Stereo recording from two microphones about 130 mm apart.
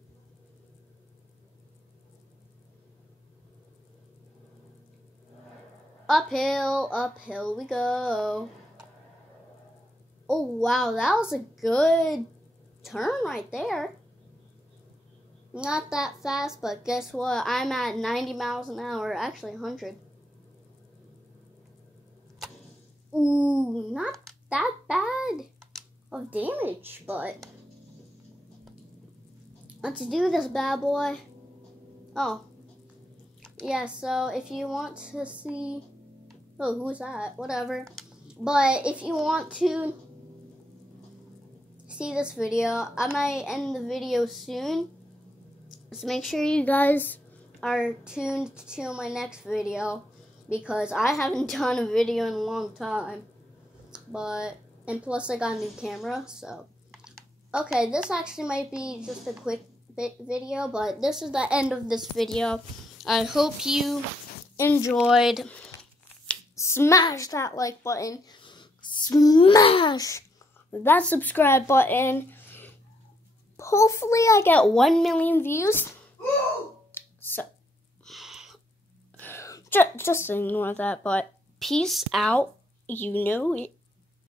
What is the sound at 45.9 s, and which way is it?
A child's voice, centre (ahead or behind).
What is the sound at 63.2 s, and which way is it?
Speech, 5° right (ahead or behind).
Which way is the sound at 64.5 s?
20° left (ahead or behind).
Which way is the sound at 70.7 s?
15° left (ahead or behind).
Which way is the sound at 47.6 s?
5° right (ahead or behind).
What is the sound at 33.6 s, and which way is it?
A woman's voice, 5° right (ahead or behind).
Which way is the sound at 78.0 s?
Centre (ahead or behind).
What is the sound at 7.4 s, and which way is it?
A woman's voice, 5° left (ahead or behind).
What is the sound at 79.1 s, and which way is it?
Speech, 15° left (ahead or behind).